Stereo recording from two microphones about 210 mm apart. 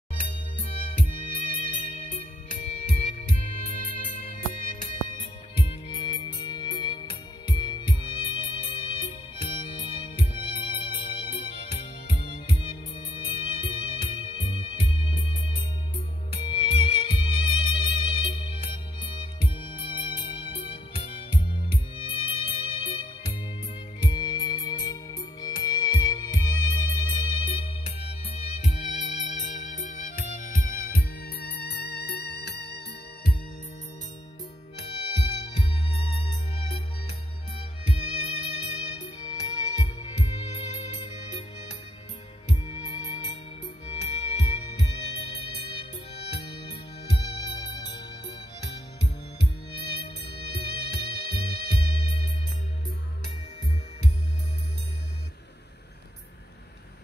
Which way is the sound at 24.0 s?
20° left (ahead or behind).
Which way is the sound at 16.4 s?
25° left (ahead or behind).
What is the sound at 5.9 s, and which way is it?
Music, 25° left (ahead or behind).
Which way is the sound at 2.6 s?
30° left (ahead or behind).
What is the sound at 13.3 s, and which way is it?
Music, 25° left (ahead or behind).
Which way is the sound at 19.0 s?
25° left (ahead or behind).